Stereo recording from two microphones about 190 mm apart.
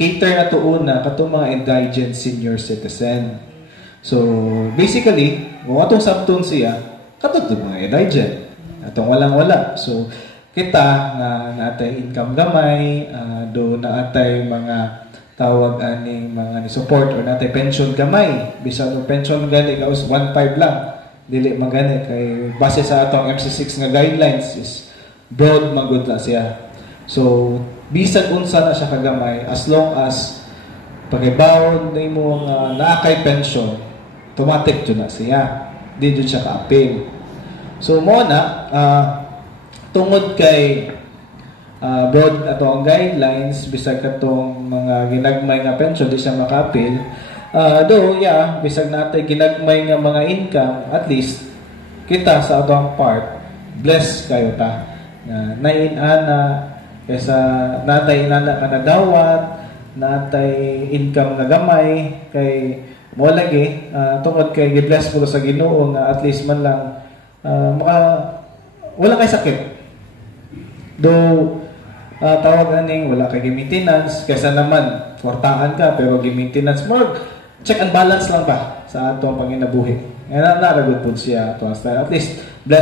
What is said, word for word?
Inter na to una katong mga indigent senior citizen. So basically, kung atong sabton siya, katong mga indigent. Atong walang-wala. So kita nga naatay income gamay, uh, do naatay mga tawag aning mga ni support or naatay pension gamay. Bisan og pension gali gaus one five lang. Dili magani kay base sa atong M C six nga guidelines is broad magud la siya. So bisan unsa na siya kagamay, as long as pagibawon nimo nga naa kay pension, automatic jud na siya. Di jud siya ka-appeal. So mo na uh, tungod kay uh, broad ato ang guidelines bisag katong mga ginagmay nga pension di siya maka-appeal. Uh, do yeah, bisag natay ginagmay nga mga income, at least kita sa ato ang part blessed kayo ta na nain-ana kaysa natay inana ka nadawat, natay income na gamay, kay mo lagi, uh, tungod kay gi-bless po sa Ginoo nga at least man lang uh, maka, wala kay sakit. Though, uh, tawag aning wala kay maintenance, kaysa naman, kwartaan ka, pero gi-maintenance mo, check and balance lang ba sa atong panginabuhi. Ngayon, naragod po siya to, at least, bless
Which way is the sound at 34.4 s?
60° left (ahead or behind).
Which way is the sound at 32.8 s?
60° left (ahead or behind).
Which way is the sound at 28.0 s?
60° left (ahead or behind).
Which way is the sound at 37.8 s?
60° left (ahead or behind).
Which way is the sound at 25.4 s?
60° left (ahead or behind).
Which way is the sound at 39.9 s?
60° left (ahead or behind).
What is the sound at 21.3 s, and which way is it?
A man's voice, 60° left (ahead or behind).